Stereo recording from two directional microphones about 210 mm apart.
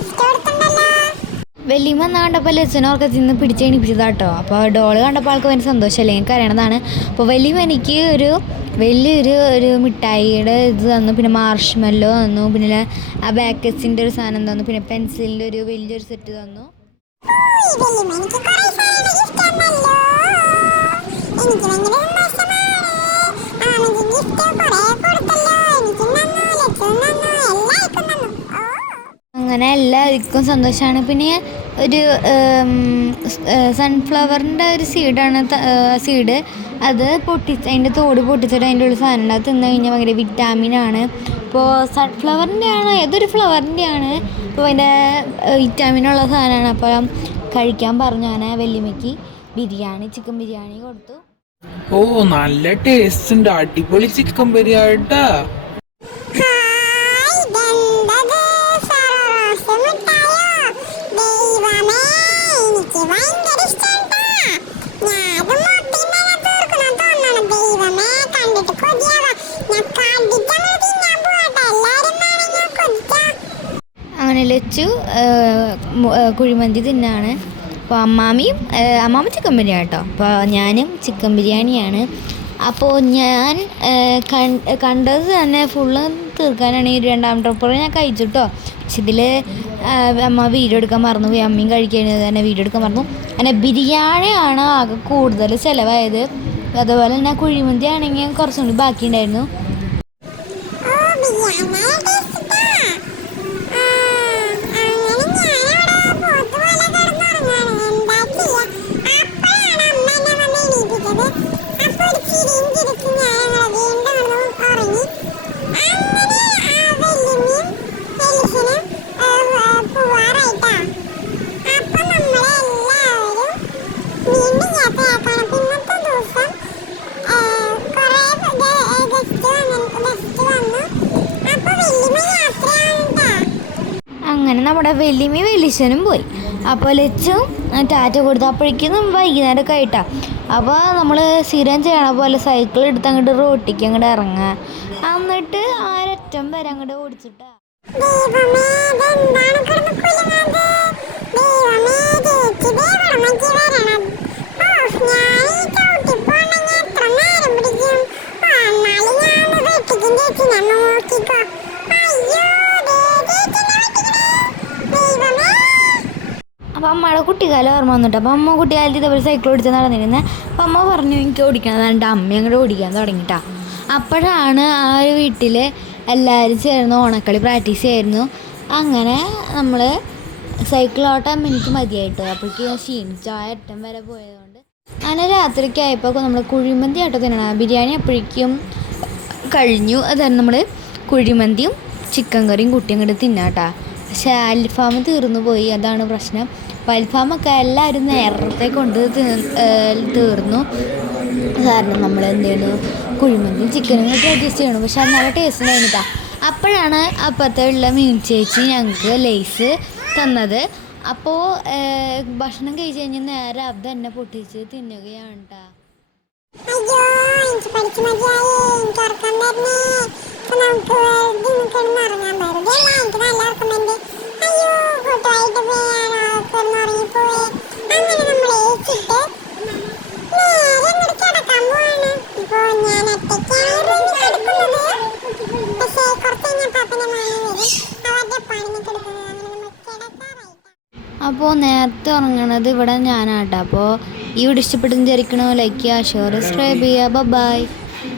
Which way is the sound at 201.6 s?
25° left (ahead or behind).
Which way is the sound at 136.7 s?
45° left (ahead or behind).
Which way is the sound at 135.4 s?
45° left (ahead or behind).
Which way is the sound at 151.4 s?
55° left (ahead or behind).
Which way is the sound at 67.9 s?
40° left (ahead or behind).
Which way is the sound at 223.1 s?
25° left (ahead or behind).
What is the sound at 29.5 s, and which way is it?
A woman's voice, 40° left (ahead or behind).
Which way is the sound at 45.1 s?
40° left (ahead or behind).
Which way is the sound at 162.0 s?
35° left (ahead or behind).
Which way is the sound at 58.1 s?
40° left (ahead or behind).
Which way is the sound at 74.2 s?
40° left (ahead or behind).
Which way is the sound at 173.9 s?
45° left (ahead or behind).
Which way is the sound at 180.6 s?
20° left (ahead or behind).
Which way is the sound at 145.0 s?
40° left (ahead or behind).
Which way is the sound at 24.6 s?
40° left (ahead or behind).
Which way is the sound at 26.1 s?
40° left (ahead or behind).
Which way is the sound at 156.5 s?
50° left (ahead or behind).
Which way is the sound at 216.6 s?
30° left (ahead or behind).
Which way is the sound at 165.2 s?
35° left (ahead or behind).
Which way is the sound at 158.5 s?
50° left (ahead or behind).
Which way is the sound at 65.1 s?
45° left (ahead or behind).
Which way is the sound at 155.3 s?
50° left (ahead or behind).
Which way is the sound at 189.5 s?
40° left (ahead or behind).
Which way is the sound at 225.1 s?
20° left (ahead or behind).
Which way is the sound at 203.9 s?
25° left (ahead or behind).